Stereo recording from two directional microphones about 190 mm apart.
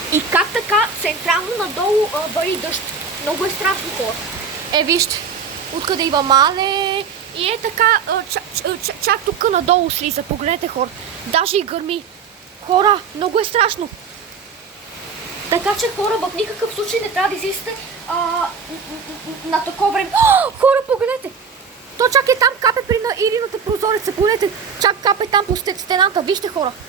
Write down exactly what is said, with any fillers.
И как така централно надолу вали дъжд. Много е страшно, хора. Е, вижте, откъде има мале. И е така, чак, чак, чак тук надолу слиза. Погледнете, хора. Даже и гърми. Хора, много е страшно. Така че, хора, в никакъв случай не трябва да излизате на такова време. О, хора, погледнете. То чак е там капе при на Ирината прозореца. Погледнете, чак капе там по стената. Вижте, хора.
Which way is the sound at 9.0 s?
40° right (ahead or behind).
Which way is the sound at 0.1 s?
15° right (ahead or behind).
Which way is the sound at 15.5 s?
15° right (ahead or behind).